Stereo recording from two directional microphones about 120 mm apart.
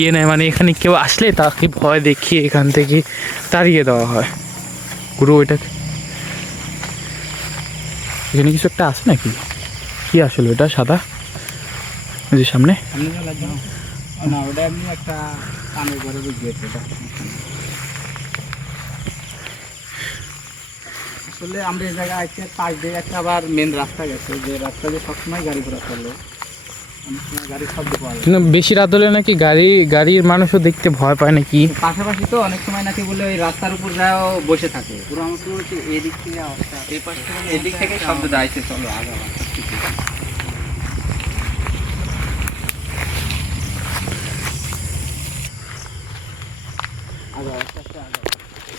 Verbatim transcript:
ইয়ে নেয়, মানে এখানে কেউ আসলে তাকে ভয় দেখিয়ে এখান থেকে তাড়িয়ে দেওয়া হয়। পুরো ওইটাকে এখানে কিছু একটা আছে নাকি, কি আসলে ওটা সাদা যে সামনে? না ওটা এমনি একটা কানের ঘরে গিয়েছে। আসলে আমরা এই জায়গায় আসছে পাশ দিয়ে একটা আবার মেন রাস্তা গেছে, যে রাস্তা দিয়ে সবসময় গাড়ি ঘোরা চলে, গাড়ির শব্দ পাওয়া যায়। বেশি রাত হলে নাকি গাড়ি গাড়ির মানুষও দেখতে ভয় পায় নাকি? পাশাপাশি তো অনেক সময় নাকি বলে ওই রাস্তার উপর যাও বসে থাকে। পুরো আমার হচ্ছে এদিক থেকে অবস্থা, এই পাশ থেকে এদিক থেকে শব্দটা আসছে। চলো আগে আগে আগে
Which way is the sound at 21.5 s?
15° left (ahead or behind).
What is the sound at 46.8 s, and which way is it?
Walk, 25° left (ahead or behind).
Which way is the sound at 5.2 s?
25° left (ahead or behind).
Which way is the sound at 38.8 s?
20° left (ahead or behind).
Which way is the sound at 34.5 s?
5° right (ahead or behind).